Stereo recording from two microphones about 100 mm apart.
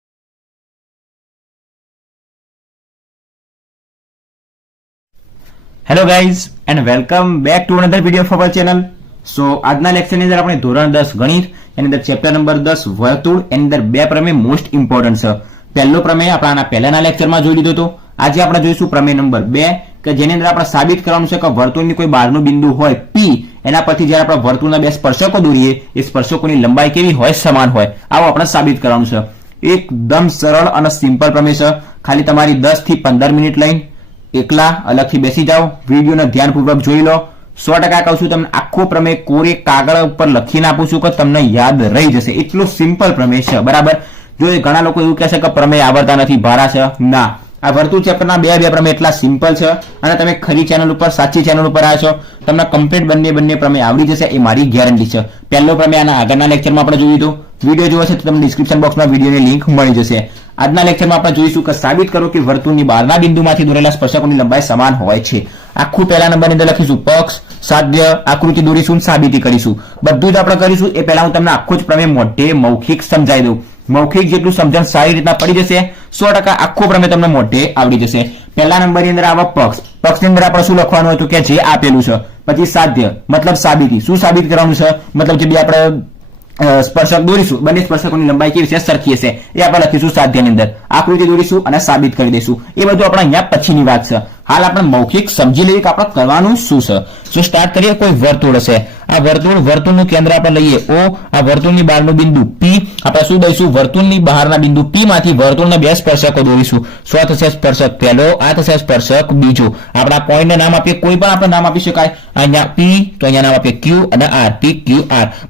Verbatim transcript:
Hello guys and welcome back to another video of our channel. સો આજના લેક્ચરની અંદર આપણે ધોરણ દસ ગણિત એની અંદર ચેપ્ટર નંબર દસ વર્તુળ એની અંદર બે પ્રમેય મોસ્ટ ઇમ્પોર્ટન્ટ છે. પહેલો પ્રમેય આપણે આના પહેલાના લેક્ચરમાં જોઈ લીધો હતો. આજે આપણે જોઈશું પ્રમેય નંબર બે કે જેની અંદર આપણે સાબિત કરવાનું છે કે વર્તુળની કોઈ બહારનું બિંદુ હોય પી, એના પરથી જ્યારે આપણે વર્તુળના બે સ્પર્શકો દોરીએ એ સ્પર્શકોની લંબાઈ કેવી હોય, સમાન હોય. આવું આપણે સાબિત કરવાનું છે. એકદમ સરળ અને સિમ્પલ પ્રમેય છે. ખાલી તમારી દસ થી પંદર મિનિટ લઈને એકલા અલગથી બેસી જાઓ, વિડીયોને ધ્યાનપૂર્વક જોઈ લો. સો ટકા કહું છું તમને આખો પ્રમેય કોરે કાગળ ઉપર લખીને આપું છું કે તમને યાદ રહી જશે. એટલું સિમ્પલ પ્રમેય છે, બરાબર. જો ઘણા લોકો એવું કહે છે કે પ્રમેય આવડતા નથી, ભારા છે. ના, આ વર્તુળ ચેપ્ટરના બે બે પ્રમેય એટલા સિમ્પલ છે અને તમે ખરી ચેનલ ઉપર, સાચી ચેનલ ઉપર આવ્યા છો, તમને કમ્પ્લીટ બંને બંને પ્રમેય આવડી જશે એ મારી ગેરંટી છે. પહેલો પ્રમેય આના આગળના લેક્ચરમાં આપણે જોયું હતું. વિડીયો જોવો છે તો તમને ડિસ્ક્રિપ્શન બોક્સમાં વિડીયોની લિંક મળી જશે. આજના લેક્ચરમાં આપણે જોઈશું કે સાબિત કરો કે વર્તુળની બહારના બિંદુમાંથી દોરેલા સ્પર્શકોની લંબાઈ સમાન હોય છે. આખું પહેલા નંબરની અંદર લખીશું પક્ષ, સાધ્ય, આકૃતિ દોરીશું, સાબિતી કરીશું. બધું જ આપણે કરીશું. એ પહેલા હું તમને આખું જ પ્રમેય મોઢે મૌખિક સમજાવી દઉં. મૌખિક જેટલું સમજણ સારી રીતના પડી જશે, સો ટકા આખો પ્રમેય તમને મોઢે આવડી જશે. પહેલા નંબરની અંદર આવા પક્ષ. પક્ષની અંદર આપણે શું લખવાનું હતું કે જે આપેલું છે. પછી સાધ્ય મતલબ સાબિતી. શું સાબિત કરવાનું છે? મતલબ જે બે આપણે સ્પર્શક દોરીશું, બંને સ્પર્શકોની લંબાઈ કેવી છે, સરખી હશે, એ આપણે લખીશું સાધ્યની અંદર. આકૃતિ દોરીશું અને સાબિત કરી દઈશું. એ બધું આપણે અહીંયા પછીની વાત છે. હાલ આપણે મૌખિક સમજી લઈએ કે આપણે કરવાનું શું છે. જો સ્ટાર્ટ કરીએ, કોઈ વર્તુળ હશે. આ વર્તુળ, વર્તુળનું કેન્દ્ર આપણે લઈએ ઓ, આ વર્તુળની બહારનું બિંદુ પી. આપણે શું દઈશું? વર્તુળની બહારના બિંદુ પી માંથી વર્તુળના બે સ્પર્શકો દોરીશું. શું થશે? સ્પર્શક પહેલો, આ થશે સ્પર્શક બીજો. આપણે આ પોઈન્ટને નામ આપીએ, કોઈ પણ આપણે નામ આપી શકાય. અહીંયા પી તો અહીંયા નામ આપીએ ક્યુ અને આર, પી ક્યુ આર.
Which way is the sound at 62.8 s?
45° left (ahead or behind).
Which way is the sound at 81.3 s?
20° left (ahead or behind).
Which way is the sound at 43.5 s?
15° left (ahead or behind).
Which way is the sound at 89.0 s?
15° left (ahead or behind).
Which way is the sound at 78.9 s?
25° left (ahead or behind).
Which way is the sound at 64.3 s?
35° left (ahead or behind).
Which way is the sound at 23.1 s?
40° left (ahead or behind).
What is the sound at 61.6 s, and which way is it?
Speech, 25° left (ahead or behind).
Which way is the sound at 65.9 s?
45° left (ahead or behind).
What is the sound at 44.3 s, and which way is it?
Speech, 30° left (ahead or behind).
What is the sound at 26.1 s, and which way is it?
A man's voice, 15° left (ahead or behind).